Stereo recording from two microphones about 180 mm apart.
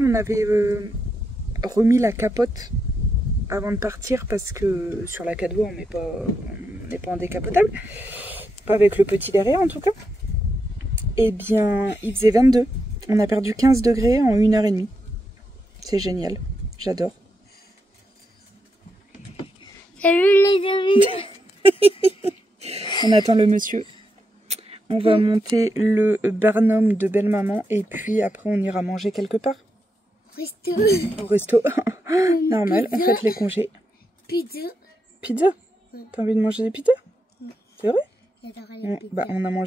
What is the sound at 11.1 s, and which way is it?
Speech, 10° right (ahead or behind).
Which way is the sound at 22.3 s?
35° right (ahead or behind).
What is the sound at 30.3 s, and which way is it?
A child's voice, 60° left (ahead or behind).